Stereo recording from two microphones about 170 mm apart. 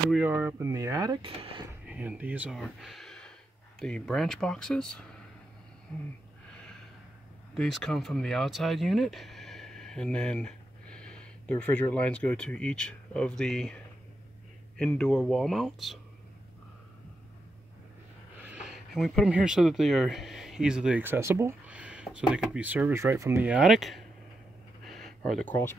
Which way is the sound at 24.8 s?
Centre (ahead or behind).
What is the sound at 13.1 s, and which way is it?
Speech, 5° left (ahead or behind).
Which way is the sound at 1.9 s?
10° right (ahead or behind).